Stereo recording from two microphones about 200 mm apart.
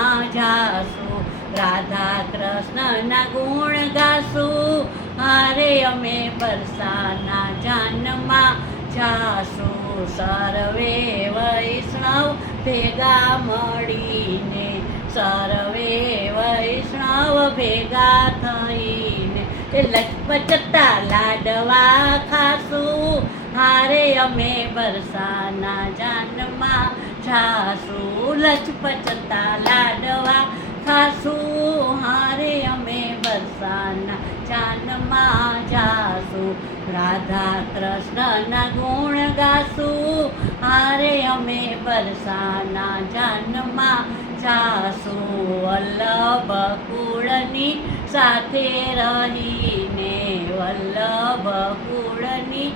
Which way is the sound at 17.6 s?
15° right (ahead or behind).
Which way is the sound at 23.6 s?
15° right (ahead or behind).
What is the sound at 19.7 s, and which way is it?
Music, 15° right (ahead or behind).